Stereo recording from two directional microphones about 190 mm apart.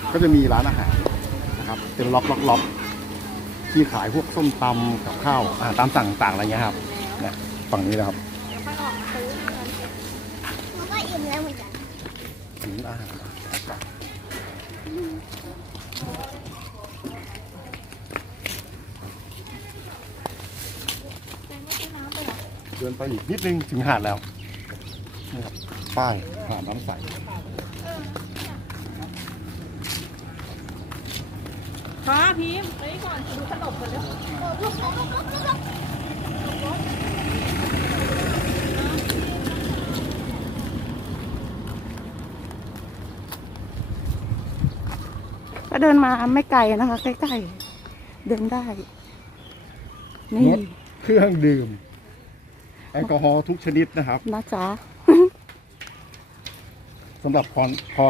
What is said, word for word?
ก็จะมีร้านอาหารนะครับเป็นล็อกล็อกล็อกที่ขายพวกส้มตำกับข้าวอาหารตามสั่งต่างๆอะไรเงี้ยครับเนี่ยฝั่งนี้นะครับมันก็อิ่มแล้วเหมือนกันอาหารเดินไปอีกนิดนึงถึงหาดแล้วนี่ครับป้ายหาดน้ำใสค่ะพิมพ์ไปก่อนดูขนมกันเลยก็เดินมาไม่ไกลนะคะใกล้ๆเดินได้นี่เครื่องดื่มแอลกอฮอล์ทุกชนิดนะครับนะจ๊ะสำหรับคอน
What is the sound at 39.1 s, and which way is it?
Vehicle, 25° right (ahead or behind).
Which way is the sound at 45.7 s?
10° left (ahead or behind).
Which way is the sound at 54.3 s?
5° left (ahead or behind).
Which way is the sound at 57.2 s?
55° left (ahead or behind).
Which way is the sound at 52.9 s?
60° left (ahead or behind).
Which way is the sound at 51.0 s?
65° left (ahead or behind).